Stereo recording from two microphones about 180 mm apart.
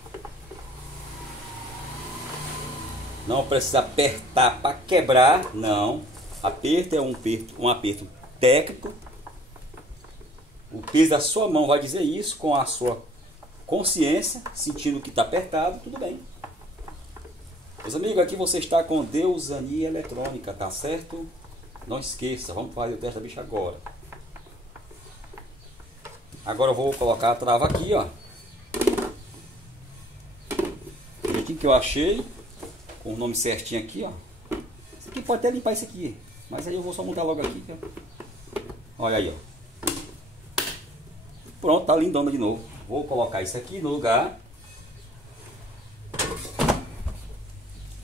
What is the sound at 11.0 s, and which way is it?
Speech, 25° right (ahead or behind).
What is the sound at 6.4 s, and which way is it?
Speech, 35° right (ahead or behind).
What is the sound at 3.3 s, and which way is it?
Speech, 30° right (ahead or behind).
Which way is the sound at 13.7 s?
30° right (ahead or behind).